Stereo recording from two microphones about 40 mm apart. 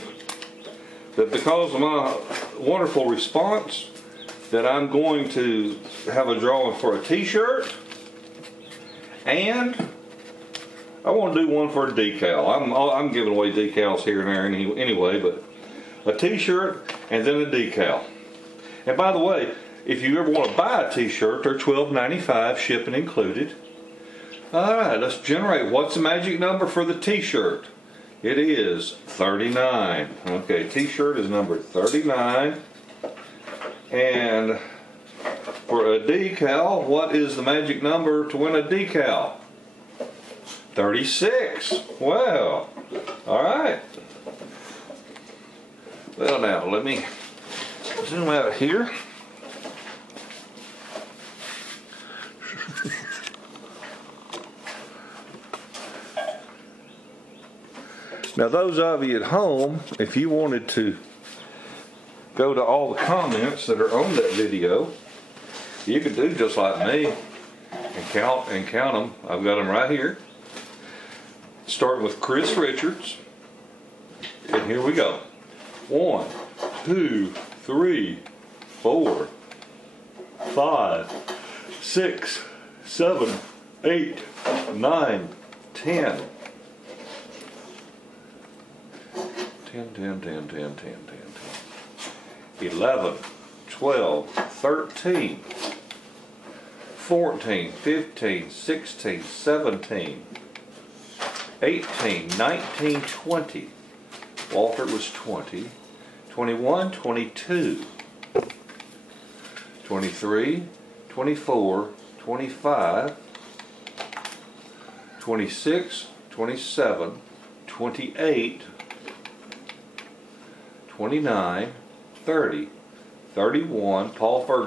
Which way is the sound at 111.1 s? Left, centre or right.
Centre.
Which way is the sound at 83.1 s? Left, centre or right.
Centre.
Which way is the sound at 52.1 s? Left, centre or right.
Left.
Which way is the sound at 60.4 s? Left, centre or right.
Left.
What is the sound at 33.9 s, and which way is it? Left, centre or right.
Speech, left.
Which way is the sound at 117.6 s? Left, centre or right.
Centre.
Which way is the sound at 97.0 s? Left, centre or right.
Centre.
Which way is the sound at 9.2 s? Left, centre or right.
Left.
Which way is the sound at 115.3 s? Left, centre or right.
Centre.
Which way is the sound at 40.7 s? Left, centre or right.
Centre.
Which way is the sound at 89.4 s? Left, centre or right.
Centre.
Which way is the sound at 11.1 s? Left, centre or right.
Left.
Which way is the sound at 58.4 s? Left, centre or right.
Left.